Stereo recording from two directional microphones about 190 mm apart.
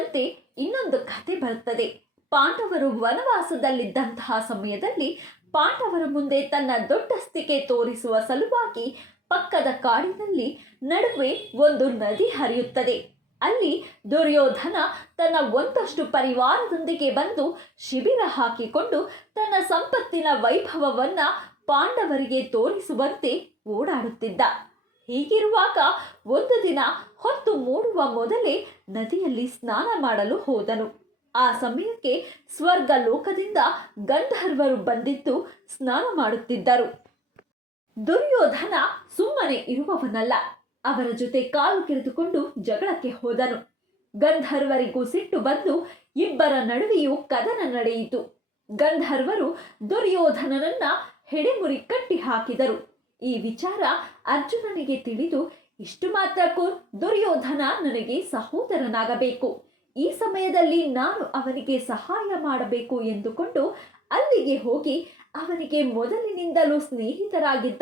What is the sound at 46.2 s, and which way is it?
A woman's voice, 15° right (ahead or behind).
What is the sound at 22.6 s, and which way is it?
A woman's voice, 15° right (ahead or behind).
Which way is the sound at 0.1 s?
15° right (ahead or behind).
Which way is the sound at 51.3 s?
20° right (ahead or behind).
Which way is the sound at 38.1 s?
15° right (ahead or behind).